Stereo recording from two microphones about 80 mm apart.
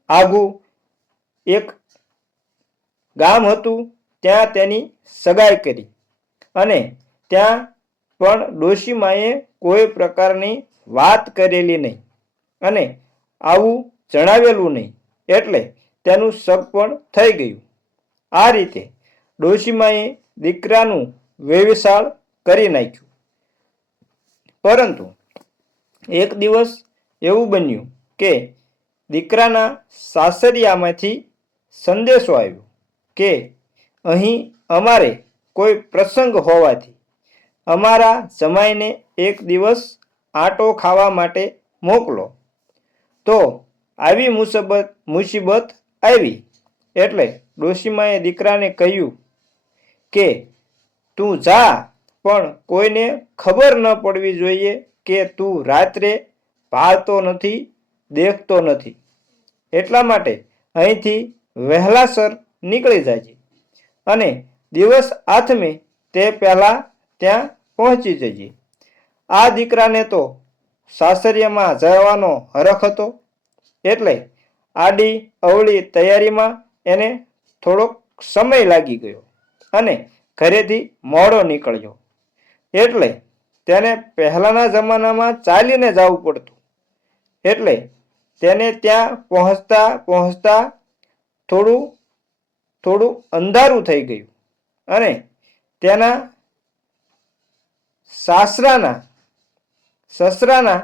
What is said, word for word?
આઘું એક ગામ હતું, ત્યાં તેની સગાઈ કરી અને ત્યાં પણ ડોશીમાએ કોઈ પ્રકારની વાત કરેલી નહીં અને આવું જણાવેલું નહીં, એટલે તેનું સગપણ થઈ ગયું. આ રીતે ડોશીમાએ દીકરાનું વેવિશાળ કરી નાખ્યું. પરંતુ એક દિવસ એવું બન્યું કે દીકરાના સાસરિયામાંથી સંદેશો આવ્યો કે અહીં અમારે કોઈ પ્રસંગ હોવાથી અમારા જમાઈને એક દિવસ આટો ખાવા માટે મોકલો. તો આવી મુસીબત મુસીબત આવી એટલે ડોશીમાએ દીકરાને કહ્યું કે તું જા, પણ કોઈને ખબર ન પડવી જોઈએ કે તું રાત્રે ભાળતો નથી, દેખતો નથી. એટલા માટે અહીંથી વહેલાસર નીકળી જજે અને દિવસ આથમે તે પહેલાં ત્યાં પહોંચી જજે. આ દીકરાને તો સાસરિયામાં જવાનો હરખ હતો, એટલે આડી અવળી તૈયારીમાં એને થોડોક સમય લાગી ગયો અને ઘરેથી મોડો નીકળ્યો. એટલે તેને પહેલાંના જમાનામાં ચાલીને જવું પડતું, એટલે તેને ત્યાં પહોંચતા પહોંચતા થોડું થોડું અંધારું થઈ ગયું અને તેના સાસરાના સસરાના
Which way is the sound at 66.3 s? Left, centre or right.
Left.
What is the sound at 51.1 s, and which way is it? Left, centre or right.
Speech, left.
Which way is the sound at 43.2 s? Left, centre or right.
Left.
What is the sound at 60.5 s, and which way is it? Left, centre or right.
Speech, left.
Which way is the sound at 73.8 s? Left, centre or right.
Left.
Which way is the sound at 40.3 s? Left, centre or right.
Centre.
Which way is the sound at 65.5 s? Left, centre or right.
Left.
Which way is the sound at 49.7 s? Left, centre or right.
Left.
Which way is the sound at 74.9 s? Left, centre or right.
Left.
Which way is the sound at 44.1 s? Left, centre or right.
Left.